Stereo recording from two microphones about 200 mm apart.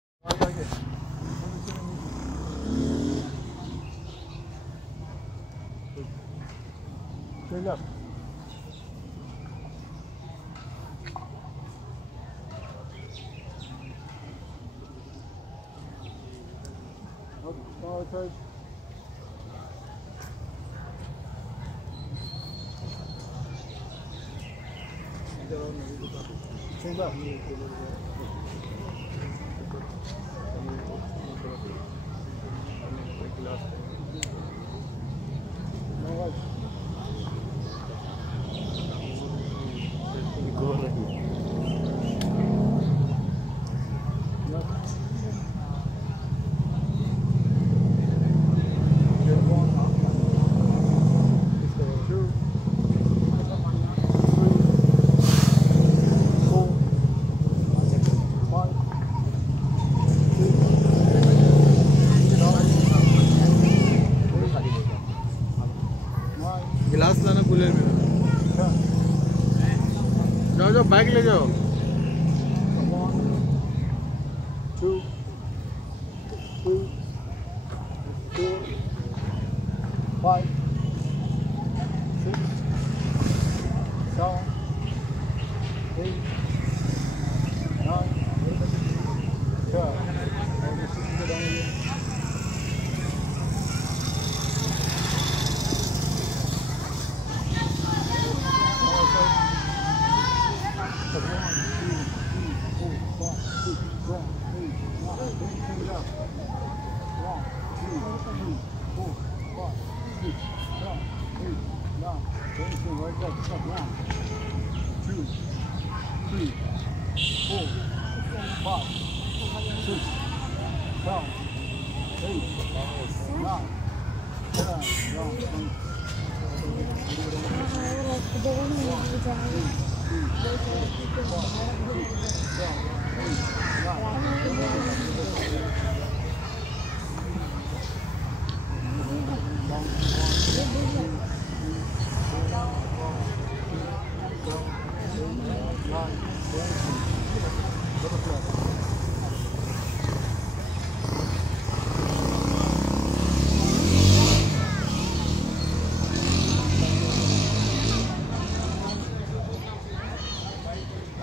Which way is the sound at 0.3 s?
5° right (ahead or behind).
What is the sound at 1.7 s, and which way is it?
Vehicle, 15° left (ahead or behind).